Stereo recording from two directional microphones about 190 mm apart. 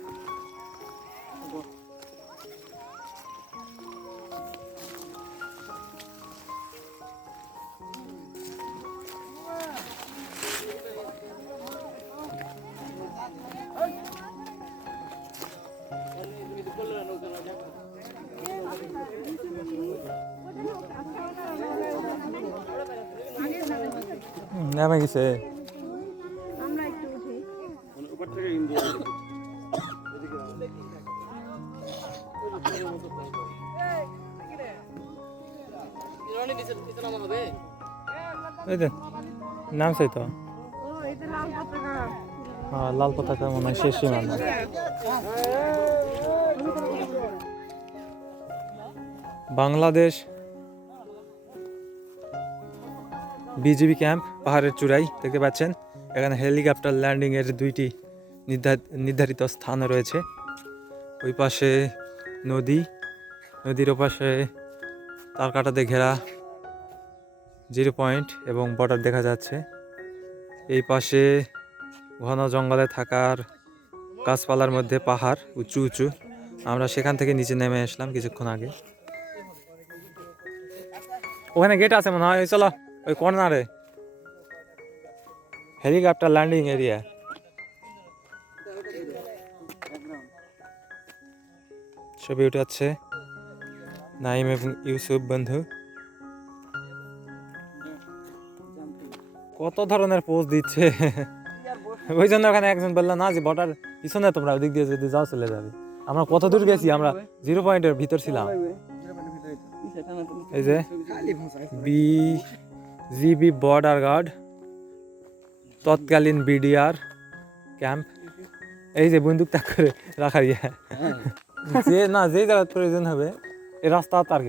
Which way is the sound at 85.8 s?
5° right (ahead or behind).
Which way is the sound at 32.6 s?
45° right (ahead or behind).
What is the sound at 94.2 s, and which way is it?
A man's voice, 5° left (ahead or behind).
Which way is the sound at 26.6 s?
60° left (ahead or behind).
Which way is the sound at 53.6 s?
Centre (ahead or behind).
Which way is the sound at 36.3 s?
50° right (ahead or behind).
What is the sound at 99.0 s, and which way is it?
A man's voice, centre (ahead or behind).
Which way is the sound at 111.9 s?
Centre (ahead or behind).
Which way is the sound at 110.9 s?
55° right (ahead or behind).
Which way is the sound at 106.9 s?
5° right (ahead or behind).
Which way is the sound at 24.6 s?
15° right (ahead or behind).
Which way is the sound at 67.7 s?
Centre (ahead or behind).